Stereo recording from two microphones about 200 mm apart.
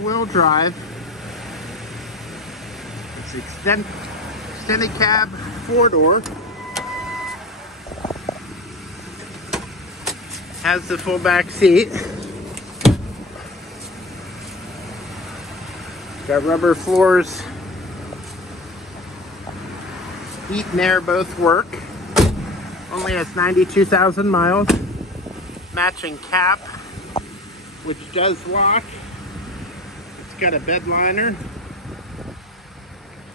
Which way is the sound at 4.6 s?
15° left (ahead or behind).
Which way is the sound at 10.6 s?
Centre (ahead or behind).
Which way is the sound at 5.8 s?
40° left (ahead or behind).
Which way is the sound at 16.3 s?
Centre (ahead or behind).